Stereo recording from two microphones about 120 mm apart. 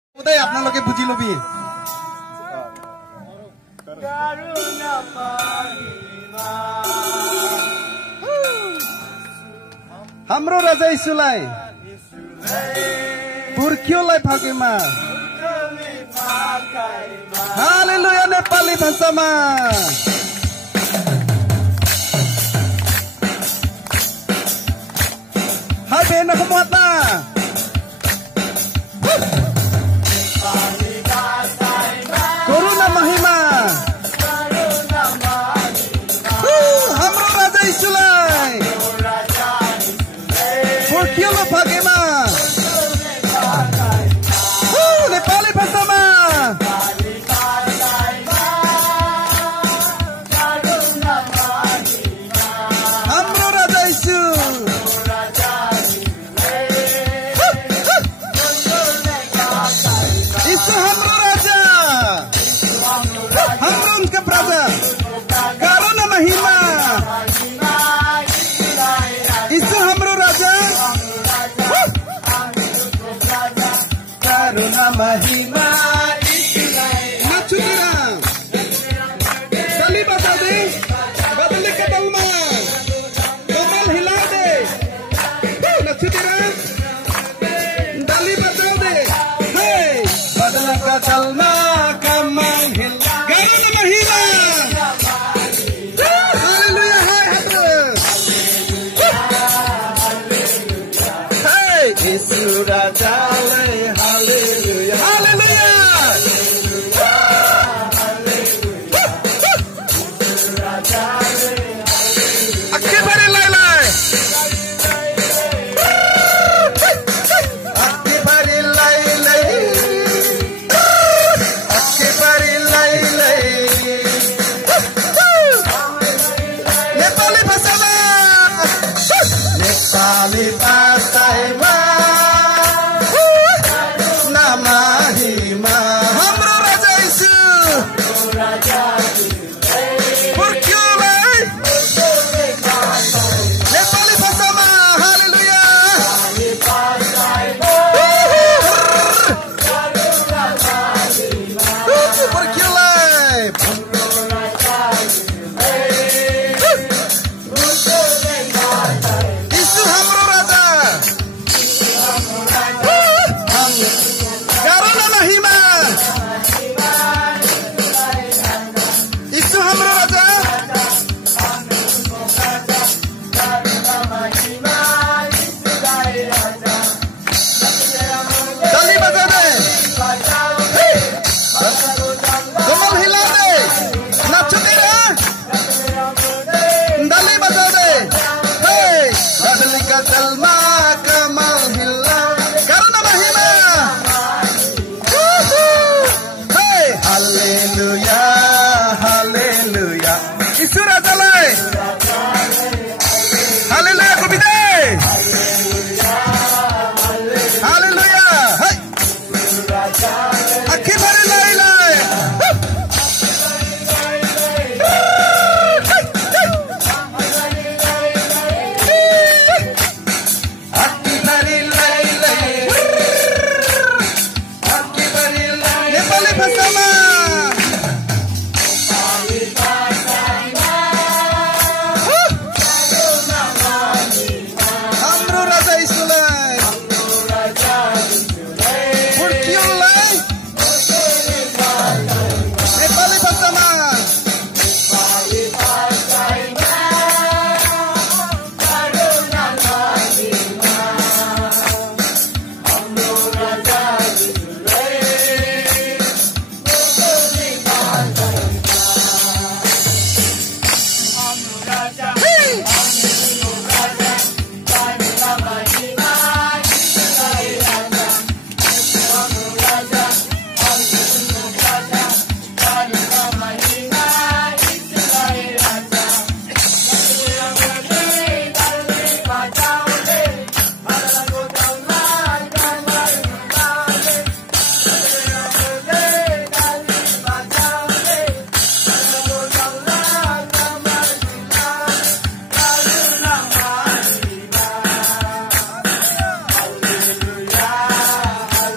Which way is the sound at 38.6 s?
Centre (ahead or behind).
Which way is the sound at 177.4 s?
35° right (ahead or behind).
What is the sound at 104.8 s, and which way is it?
Music, 40° right (ahead or behind).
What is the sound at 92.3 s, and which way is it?
Music, 80° right.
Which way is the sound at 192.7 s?
35° right (ahead or behind).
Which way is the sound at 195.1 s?
30° right (ahead or behind).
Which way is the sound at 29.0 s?
35° right (ahead or behind).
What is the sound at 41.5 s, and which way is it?
Music, 30° right (ahead or behind).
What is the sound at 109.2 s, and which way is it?
Music, 40° right (ahead or behind).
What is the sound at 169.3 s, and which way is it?
Music, 40° right (ahead or behind).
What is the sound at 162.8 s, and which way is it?
Music, 40° right (ahead or behind).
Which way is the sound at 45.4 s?
25° right (ahead or behind).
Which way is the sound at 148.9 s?
25° right (ahead or behind).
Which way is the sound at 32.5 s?
30° right (ahead or behind).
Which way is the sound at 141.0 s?
20° right (ahead or behind).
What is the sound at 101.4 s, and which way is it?
Music, 30° right (ahead or behind).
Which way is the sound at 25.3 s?
30° right (ahead or behind).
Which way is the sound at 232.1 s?
30° right (ahead or behind).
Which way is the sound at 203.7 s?
5° right (ahead or behind).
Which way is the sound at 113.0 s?
10° right (ahead or behind).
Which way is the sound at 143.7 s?
25° right (ahead or behind).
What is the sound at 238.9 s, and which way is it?
Music, 30° right (ahead or behind).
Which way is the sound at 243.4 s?
30° right (ahead or behind).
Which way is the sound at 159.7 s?
30° right (ahead or behind).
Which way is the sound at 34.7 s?
Centre (ahead or behind).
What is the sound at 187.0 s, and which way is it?
Music, 35° right (ahead or behind).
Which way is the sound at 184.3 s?
40° right (ahead or behind).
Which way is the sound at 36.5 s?
30° right (ahead or behind).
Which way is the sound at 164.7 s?
40° right (ahead or behind).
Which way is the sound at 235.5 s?
30° right (ahead or behind).